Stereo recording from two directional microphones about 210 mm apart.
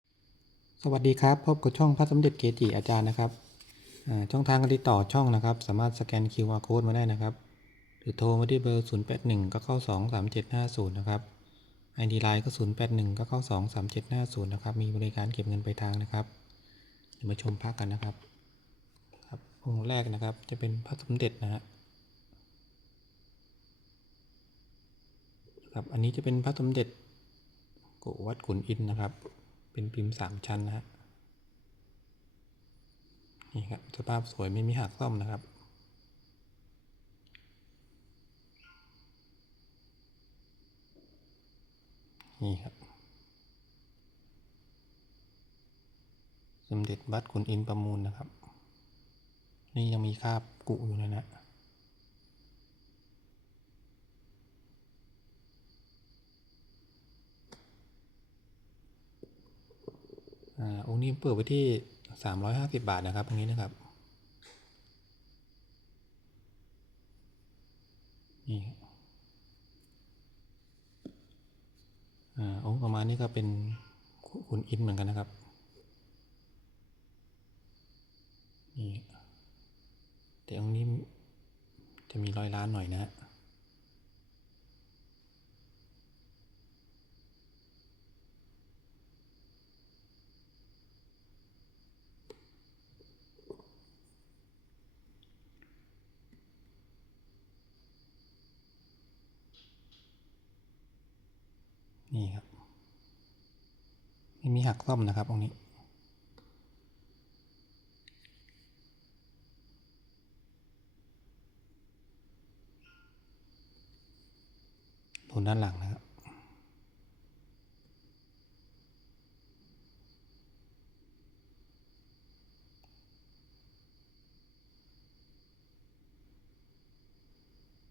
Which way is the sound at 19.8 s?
25° left (ahead or behind).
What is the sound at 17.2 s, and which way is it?
Speech, 30° left (ahead or behind).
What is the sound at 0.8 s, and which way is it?
Speech, 30° left (ahead or behind).